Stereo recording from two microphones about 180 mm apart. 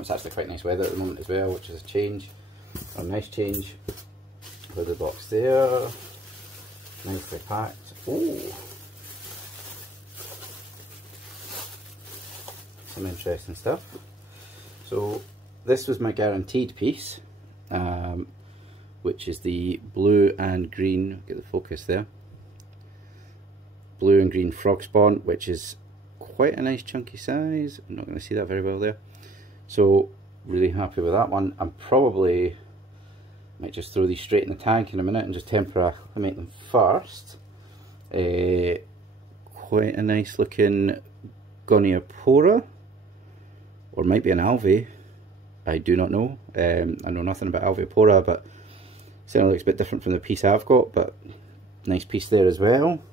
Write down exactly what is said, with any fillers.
It's actually quite nice weather at the moment as well, which is a change, a nice change. Put the box there, nicely packed. Oh, some interesting stuff. So this was my guaranteed piece, um, which is the blue and green, get the focus there, blue and green frog spawn, which is quite a nice chunky size. I'm not going to see that very well there. So really happy with that one. I'm probably might just throw these straight in the tank in a minute and just temporarily make them first. Uh, quite a nice looking Goniopora, or might be an Alve, I do not know. Um, I know nothing about Alveopora, but it certainly looks a bit different from the piece I've got, but nice piece there as well.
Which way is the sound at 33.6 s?
35° right (ahead or behind).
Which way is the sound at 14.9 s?
5° right (ahead or behind).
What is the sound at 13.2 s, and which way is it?
Speech, 15° right (ahead or behind).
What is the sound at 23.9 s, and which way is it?
Speech, 45° right (ahead or behind).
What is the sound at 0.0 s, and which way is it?
Speech, 30° right (ahead or behind).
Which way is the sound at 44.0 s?
45° right (ahead or behind).